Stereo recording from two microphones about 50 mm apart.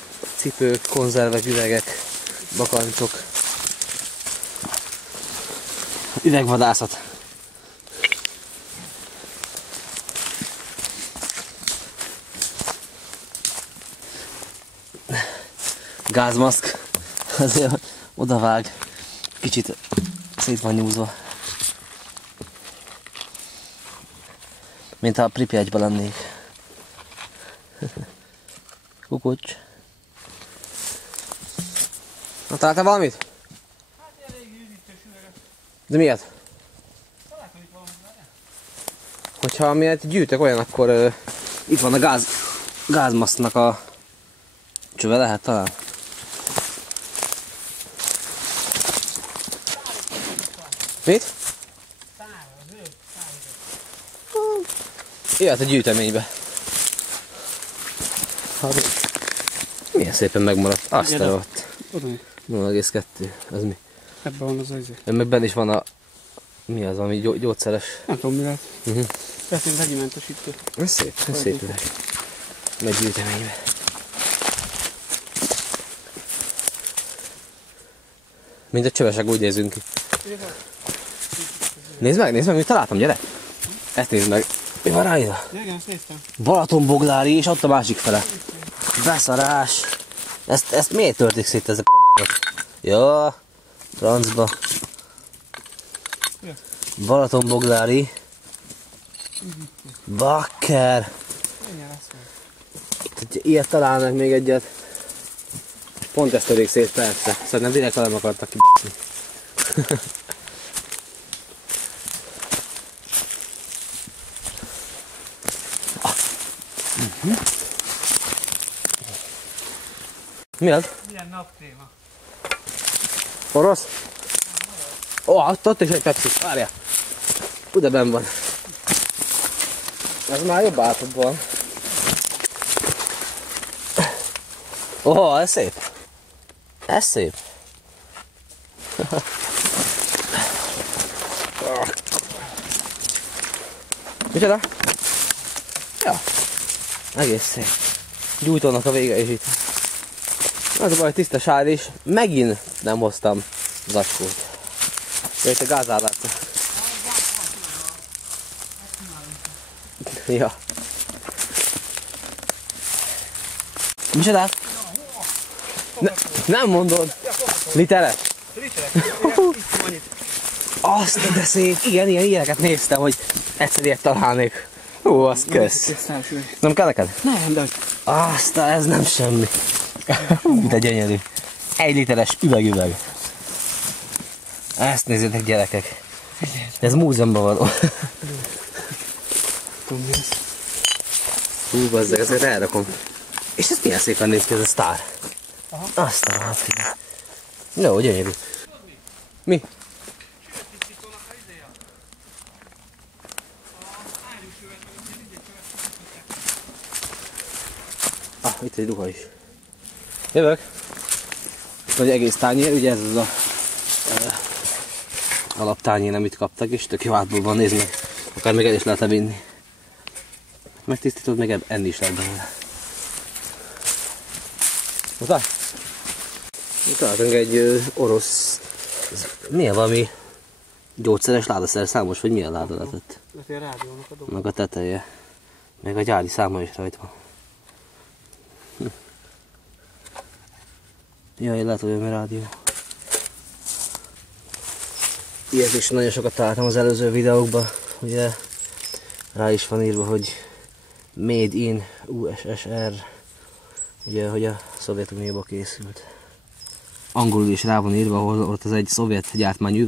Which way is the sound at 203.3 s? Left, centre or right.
Centre.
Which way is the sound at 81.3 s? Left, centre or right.
Centre.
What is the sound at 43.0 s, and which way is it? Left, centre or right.
Speech, centre.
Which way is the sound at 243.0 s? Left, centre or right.
Centre.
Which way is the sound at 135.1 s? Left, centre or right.
Centre.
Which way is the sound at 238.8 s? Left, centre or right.
Left.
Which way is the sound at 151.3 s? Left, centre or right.
Centre.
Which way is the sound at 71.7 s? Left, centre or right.
Centre.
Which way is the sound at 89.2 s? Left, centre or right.
Centre.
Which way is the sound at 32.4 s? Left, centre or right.
Centre.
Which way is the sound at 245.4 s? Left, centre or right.
Centre.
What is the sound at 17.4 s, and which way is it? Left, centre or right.
Speech, centre.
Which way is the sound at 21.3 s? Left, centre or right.
Left.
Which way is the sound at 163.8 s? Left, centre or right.
Centre.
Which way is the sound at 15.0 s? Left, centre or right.
Centre.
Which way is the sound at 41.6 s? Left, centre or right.
Left.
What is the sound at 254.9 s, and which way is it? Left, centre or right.
Speech, right.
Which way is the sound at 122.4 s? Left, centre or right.
Centre.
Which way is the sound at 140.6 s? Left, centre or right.
Centre.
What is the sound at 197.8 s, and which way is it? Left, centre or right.
Speech, centre.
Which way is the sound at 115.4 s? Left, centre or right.
Centre.